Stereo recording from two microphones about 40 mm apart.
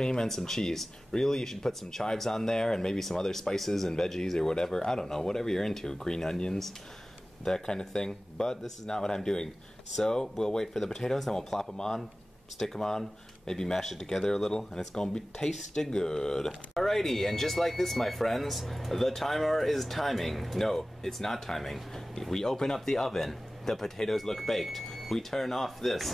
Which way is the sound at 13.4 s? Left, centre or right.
Centre.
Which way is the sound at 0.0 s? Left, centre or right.
Centre.